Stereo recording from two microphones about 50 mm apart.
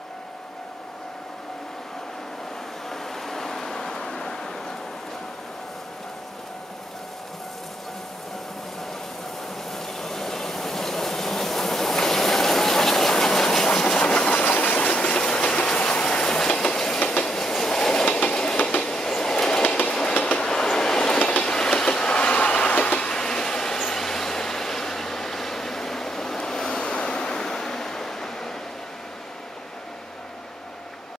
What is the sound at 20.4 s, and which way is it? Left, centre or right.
Train, centre.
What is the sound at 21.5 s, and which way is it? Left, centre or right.
Train, centre.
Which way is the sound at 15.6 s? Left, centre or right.
Centre.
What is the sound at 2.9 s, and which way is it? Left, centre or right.
Vehicle, centre.